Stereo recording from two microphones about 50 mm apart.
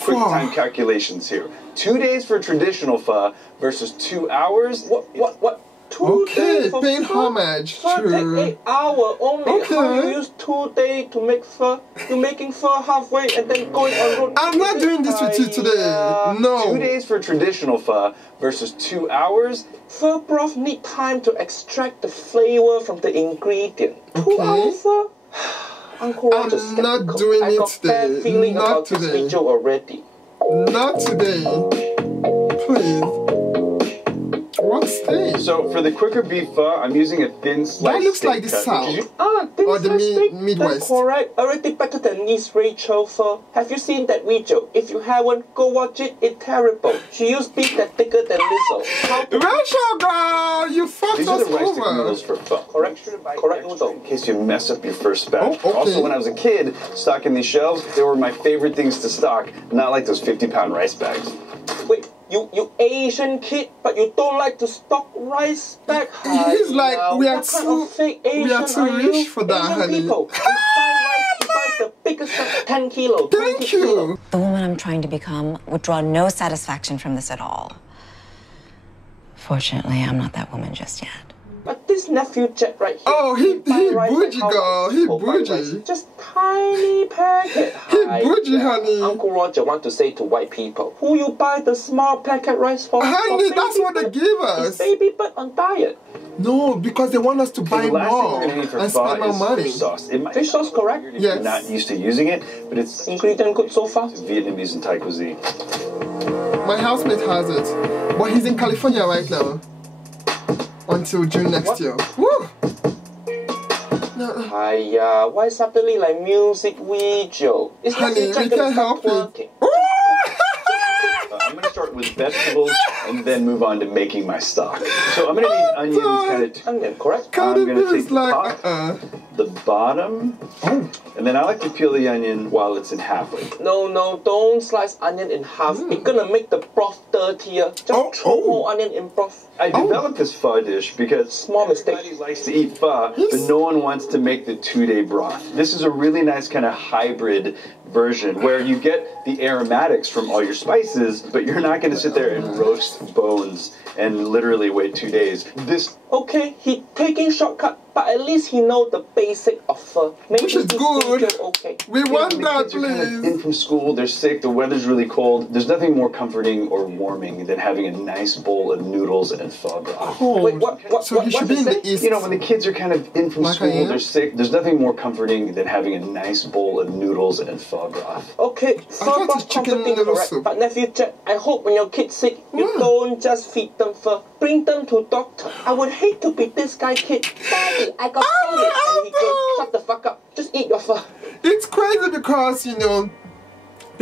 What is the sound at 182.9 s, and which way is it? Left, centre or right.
Speech, right.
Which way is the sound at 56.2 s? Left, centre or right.
Right.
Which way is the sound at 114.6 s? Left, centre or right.
Right.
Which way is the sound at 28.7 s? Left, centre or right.
Centre.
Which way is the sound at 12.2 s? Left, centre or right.
Right.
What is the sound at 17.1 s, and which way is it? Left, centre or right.
Speech, right.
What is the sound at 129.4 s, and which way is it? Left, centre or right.
Speech, right.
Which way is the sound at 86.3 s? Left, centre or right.
Right.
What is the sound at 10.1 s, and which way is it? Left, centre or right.
Speech, right.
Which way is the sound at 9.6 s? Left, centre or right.
Centre.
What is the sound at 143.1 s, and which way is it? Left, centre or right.
Speech, centre.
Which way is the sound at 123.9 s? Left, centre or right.
Right.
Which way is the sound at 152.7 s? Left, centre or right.
Right.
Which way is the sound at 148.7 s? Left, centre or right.
Right.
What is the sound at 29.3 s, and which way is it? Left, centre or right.
Speech, right.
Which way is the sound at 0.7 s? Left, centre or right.
Right.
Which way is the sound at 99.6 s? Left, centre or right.
Right.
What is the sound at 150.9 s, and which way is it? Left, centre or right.
Speech, right.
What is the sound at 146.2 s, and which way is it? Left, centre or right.
Speech, centre.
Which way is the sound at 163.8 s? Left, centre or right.
Right.